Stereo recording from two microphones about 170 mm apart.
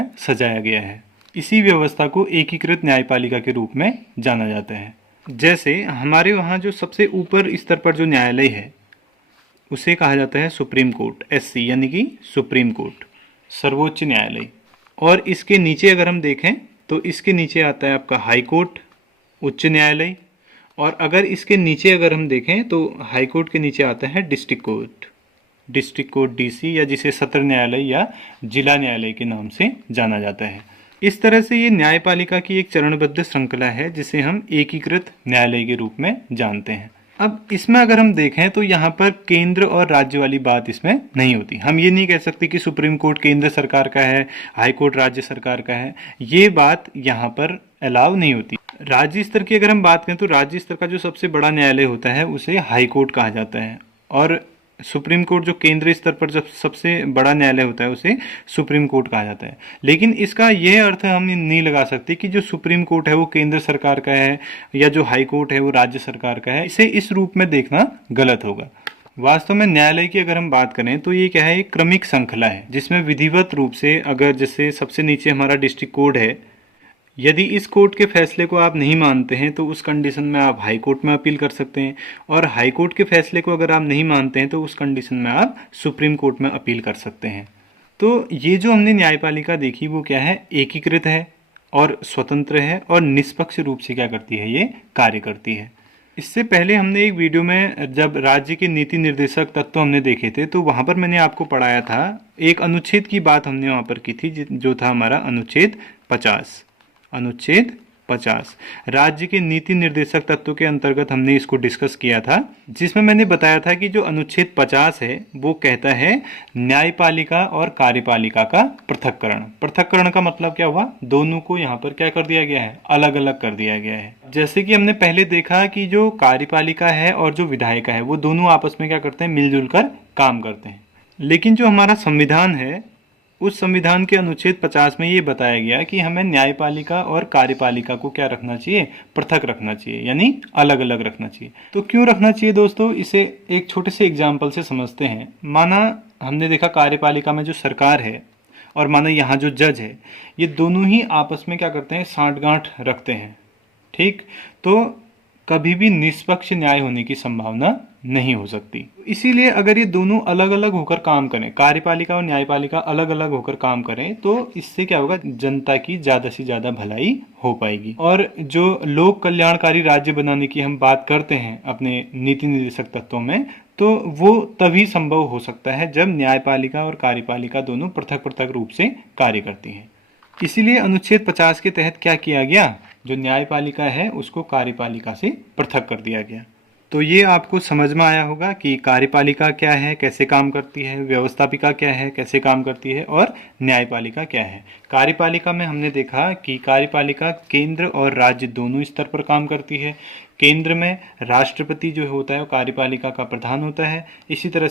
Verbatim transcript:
सजाया गया है। इसी व्यवस्था को एकीकृत न्यायपालिका के रूप में जाना जाता है। जैसे हमारे वहाँ जो सबसे ऊपर स्तर पर जो न्यायालय है उसे कहा जाता है सुप्रीम कोर्ट, एससी यानी कि सुप्रीम कोर्ट, सर्वोच्च न्यायालय। और इसके नीचे अगर हम देखें तो इसके नीचे आता है आपका हाई कोर्ट, उच्च न्यायालय। और अगर इसके नीचे अगर हम देखें तो हाई कोर्ट के नीचे आता है district court, district court DC, या जिसे सत्र न्यायालय या जिला न्यायालय के नाम से जाना जाता है। इस तरह से ये न्यायपालिका की एक चरणबद्ध श्रृंखला है जिसे हम एकीकृत न्यायालय के रूप में जानते हैं। अब इसमें अगर हम देखें तो यहाँ पर केंद्र और राज्य वाली बात इसमें नहीं होती। हम ये नहीं कह सकते कि सुप्रीम कोर्ट केंद्र सरकार का है, हाई कोर्ट राज्य सरकार का है, ये बात यहाँ पर अलाउ नहीं होती। राज्य स्तर की अगर हम बात करें तो राज्य स्तर का जो सबसे बड़ा न्यायालय होता है उसे हाई कोर्ट कहा जाता है, और सुप्रीम कोर्ट जो केंद्रीय स्तर पर जब सबसे बड़ा न्यायालय होता है उसे सुप्रीम कोर्ट कहा जाता है। लेकिन इसका यह अर्थ हम नहीं लगा सकते कि जो सुप्रीम कोर्ट है वो केंद्र सरकार का है या जो हाई कोर्ट है वो राज्य सरकार का है। इसे इस रूप में देखना गलत होगा। वास्तव में न्यायालय की अगर हम बात करें तो ये क्या है, एक क्रमिक श्रृंखला है जिसमें विधिवत रूप से, अगर जैसे सबसे नीचे हमारा डिस्ट्रिक्ट कोर्ट है, यदि इस कोर्ट के फैसले को आप नहीं मानते हैं तो उस कंडीशन में आप हाई कोर्ट में अपील कर सकते हैं, और हाई कोर्ट के फैसले को अगर आप नहीं मानते हैं तो उस कंडीशन में आप सुप्रीम कोर्ट में अपील कर सकते हैं। तो ये जो हमने न्यायपालिका देखी वो क्या है, एकीकृत है और स्वतंत्र है और निष्पक्ष रूप से क्या करती है, ये कार्य करती है। इससे पहले हमने एक वीडियो में जब राज्य के नीति निर्देशक तत्व हमने देखे थे तो वहाँ पर मैंने आपको पढ़ाया था, एक अनुच्छेद की बात हमने वहाँ पर की थी जो था हमारा अनुच्छेद पचास। अनुच्छेद पचास राज्य के नीति निर्देशक तत्वों के अंतर्गत हमने इसको डिस्कस किया था, जिसमें मैंने बताया था कि जो अनुच्छेद पचास है वो कहता है न्यायपालिका और कार्यपालिका का पृथक्करण। पृथक्करण का मतलब क्या हुआ, दोनों को यहाँ पर क्या कर दिया गया है, अलग अलग कर दिया गया है। जैसे कि हमने पहले देखा कि जो कार्यपालिका है और जो विधायिका है वो दोनों आपस में क्या करते हैं, मिलजुल कर काम करते हैं। लेकिन जो हमारा संविधान है उस संविधान के अनुच्छेद पचास में ये बताया गया कि हमें न्यायपालिका और कार्यपालिका को क्या रखना चाहिए, पृथक रखना चाहिए, यानी अलग अलग रखना चाहिए। तो क्यों रखना चाहिए दोस्तों, इसे एक छोटे से एग्जाम्पल से समझते हैं। माना हमने देखा कार्यपालिका में जो सरकार है और माना यहाँ जो जज है, ये दोनों ही आपस में क्या करते हैं, सांठगांठ रखते हैं, ठीक। तो कभी भी निष्पक्ष न्याय होने की संभावना नहीं हो सकती। इसीलिए अगर ये दोनों अलग अलग होकर काम करें, कार्यपालिका और न्यायपालिका अलग अलग होकर काम करें, तो इससे क्या होगा, जनता की ज्यादा से ज्यादा भलाई हो पाएगी। और जो लोक कल्याणकारी राज्य बनाने की हम बात करते हैं अपने नीति निर्देशक तत्वों में, तो वो तभी संभव हो सकता है जब न्यायपालिका और कार्यपालिका दोनों पृथक पृथक रूप से कार्य करती हैं। इसीलिए अनुच्छेद पचास के तहत क्या किया गया, जो न्यायपालिका है उसको कार्यपालिका से पृथक कर दिया गया। तो ये आपको समझ में आया होगा कि कार्यपालिका क्या है, कैसे काम करती है, व्यवस्थापिका क्या है, कैसे काम करती है, और न्यायपालिका क्या है। कार्यपालिका में हमने देखा कि कार्यपालिका केंद्र और राज्य दोनों स्तर पर काम करती है। केंद्र में राष्ट्रपति जो होता है वो कार्यपालिका का प्रधान होता है। इसी तरह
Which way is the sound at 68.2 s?
50° right (ahead or behind).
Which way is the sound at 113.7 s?
45° right (ahead or behind).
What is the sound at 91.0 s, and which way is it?
Speech, 45° right (ahead or behind).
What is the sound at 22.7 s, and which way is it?
Speech, 40° right (ahead or behind).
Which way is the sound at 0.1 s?
45° right (ahead or behind).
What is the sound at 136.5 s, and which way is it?
A man's voice, 45° right (ahead or behind).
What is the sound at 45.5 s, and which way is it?
A man's voice, 50° right (ahead or behind).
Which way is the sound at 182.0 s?
45° right (ahead or behind).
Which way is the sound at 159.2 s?
50° right (ahead or behind).